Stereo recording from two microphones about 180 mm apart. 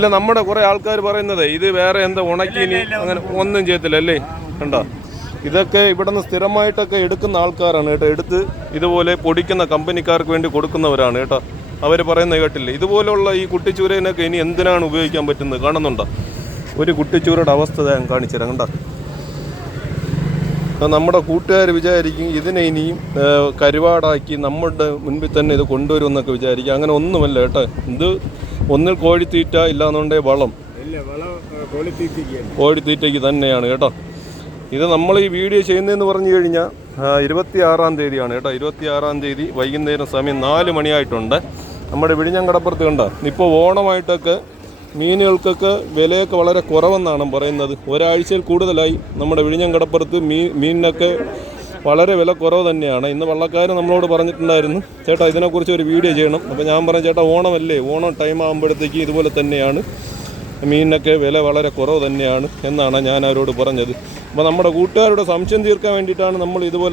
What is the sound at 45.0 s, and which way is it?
A man's voice, 25° right (ahead or behind).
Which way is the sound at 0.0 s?
20° right (ahead or behind).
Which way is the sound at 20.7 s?
25° right (ahead or behind).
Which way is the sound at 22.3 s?
25° right (ahead or behind).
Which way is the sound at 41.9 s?
20° right (ahead or behind).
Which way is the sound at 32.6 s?
30° right (ahead or behind).